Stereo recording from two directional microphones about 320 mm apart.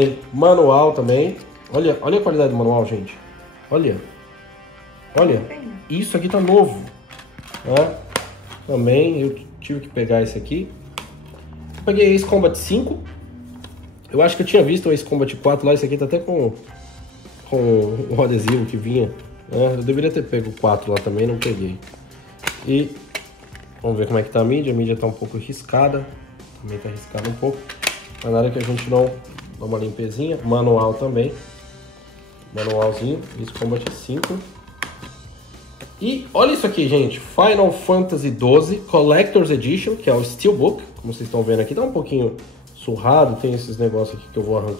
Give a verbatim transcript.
Manual também. Olha, olha a qualidade do manual, gente. Olha. Olha. Isso aqui tá novo. Né? Também eu tive que pegar esse aqui. Eu peguei Ace Combat cinco. Eu acho que eu tinha visto o Ace Combat quatro lá. Esse aqui tá até com, com o adesivo que vinha. Né? Eu deveria ter pego o quatro lá também, não peguei. E vamos ver como é que tá a mídia. A mídia tá um pouco riscada. Também tá riscada um pouco. Mas nada que a gente não dá uma limpezinha. Manual também. Manualzinho. Ace Combat cinco. E olha isso aqui, gente. Final Fantasy doze Collector's Edition, que é o Steelbook. Como vocês estão vendo aqui, tá um pouquinho surrado. Tem esses negócios aqui que eu vou arrancar.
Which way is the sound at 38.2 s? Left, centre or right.
Left.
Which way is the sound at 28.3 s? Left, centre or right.
Centre.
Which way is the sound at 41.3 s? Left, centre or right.
Left.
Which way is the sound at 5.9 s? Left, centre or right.
Left.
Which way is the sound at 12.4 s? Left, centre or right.
Left.